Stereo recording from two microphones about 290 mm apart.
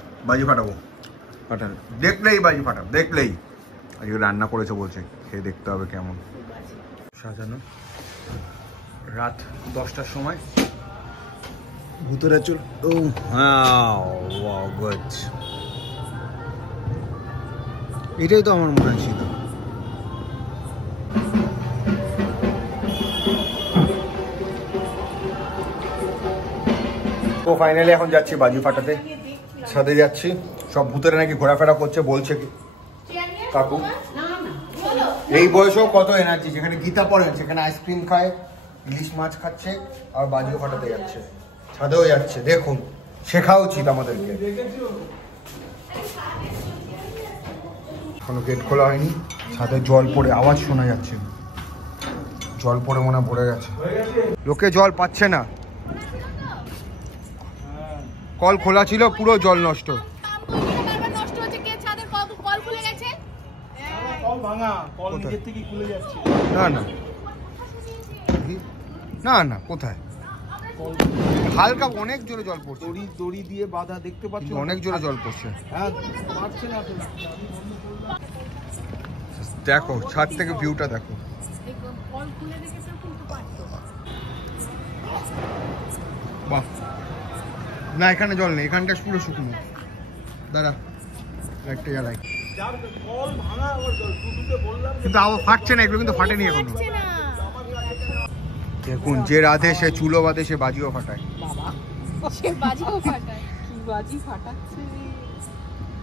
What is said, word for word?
বাজি ফাটাবো, ফাটান দেখলেই বাজি ফাটাবো, দেখলেই। আজকে রান্না করেছে বলছে, খেয়ে দেখতে হবে কেমন। সাজানো রাত দশটার সময় ভূতেরা চল। ও হ্যাঁ, গুড। এটাই তো আমার মনে ছিল। তো ফাইনালি এখন যাচ্ছি বাজি ফাটাতে, ছাদে যাচ্ছি। সব ভূতেরা নাকি ঘোরাফেরা করছে বলছে কাকু। এই বয়সেও কত এনার্জি, যেখানে গীতা পড়ে সেখানে আইসক্রিম খায়, ইলিশ মাছ খাচ্ছে, আর বাজিও ফাটাতে যাচ্ছে, ছাদেও যাচ্ছে। দেখুন, শেখা উচিত আমাদেরকে। এখনো গেট খোলা হয়নি, ছাদে জল পড়ে আওয়াজ শোনা যাচ্ছে। জল পড়ে মনে হয় ভরে গেছে, লোকে জল পাচ্ছে না। কল খোলা ছিল, পুরো জল নষ্ট। না না না না, কোথায়? হালকা অনেক জোরে জল পড়ছে, দড়ি দড়ি দিয়ে বাঁধা, দেখতে পাচ্ছ অনেক জোরে জল পড়ছে। দেখো ছাদ থেকে ভিউটা দেখো। বাহ, না এখানে জল নেই, এখানটা পুরো শুকনো। দাঁড়া একটা জ্বালাই, কিন্তু আবার ফাটছে না, এগুলো কিন্তু ফাটেনি এখনো। দেখুন, যে রাধে সে চুলো বাঁধে, সে বাজিও ফাটায়। সে বাজিও ফাটায়, কি বাজি ফাটাচ্ছে।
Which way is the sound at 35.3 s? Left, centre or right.
Centre.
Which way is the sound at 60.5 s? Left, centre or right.
Centre.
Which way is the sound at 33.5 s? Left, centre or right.
Centre.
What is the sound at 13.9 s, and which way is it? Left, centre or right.
Speech, centre.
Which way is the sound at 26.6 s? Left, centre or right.
Centre.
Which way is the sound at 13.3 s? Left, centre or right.
Centre.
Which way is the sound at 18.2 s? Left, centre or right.
Centre.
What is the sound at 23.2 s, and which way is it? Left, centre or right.
Music, centre.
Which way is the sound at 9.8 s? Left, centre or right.
Centre.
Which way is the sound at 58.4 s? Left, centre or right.
Centre.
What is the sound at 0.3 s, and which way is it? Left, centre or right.
A man's voice, centre.